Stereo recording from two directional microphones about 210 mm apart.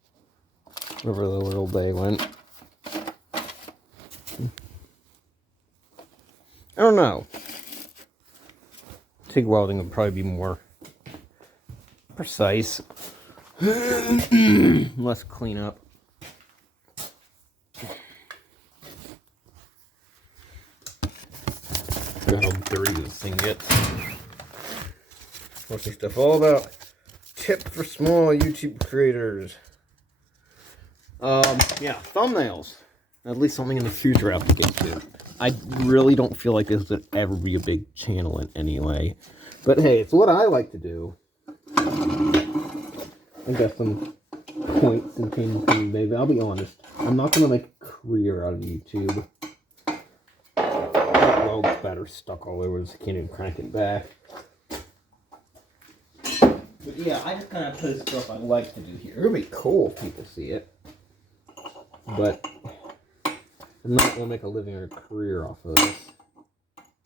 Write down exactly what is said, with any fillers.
wherever the little bay went. I don't know. TIG welding would probably be more precise. Less cleanup. Look how dirty this thing gets. Watching stuff all about tips for small YouTube creators. Um, yeah, thumbnails. At least something in the future I'll have to get to. I really don't feel like this would ever be a big channel in any way. But hey, it's what I like to do. I got some points and things from baby. I'll be honest. I'm not going to make a career out of YouTube. That rogue's batter stuck all over this. I can't even crank it back. But yeah, I just kind of post stuff I like to do here. It would be cool if people see it. But I'm not going to make a living or a career off of this.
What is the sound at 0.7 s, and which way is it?
Speech, 20° left (ahead or behind).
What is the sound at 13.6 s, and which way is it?
Speech, 30° left (ahead or behind).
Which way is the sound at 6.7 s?
10° left (ahead or behind).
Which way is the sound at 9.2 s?
10° left (ahead or behind).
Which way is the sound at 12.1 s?
10° left (ahead or behind).